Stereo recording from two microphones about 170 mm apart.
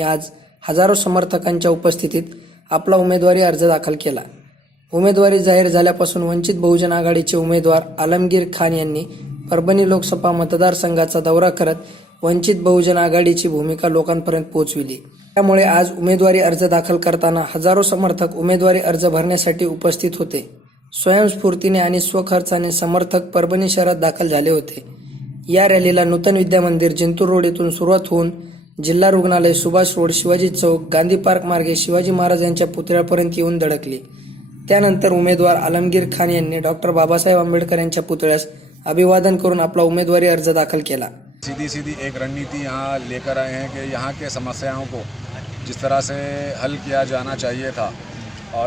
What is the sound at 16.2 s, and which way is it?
Speech, 35° right (ahead or behind).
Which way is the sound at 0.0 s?
30° right (ahead or behind).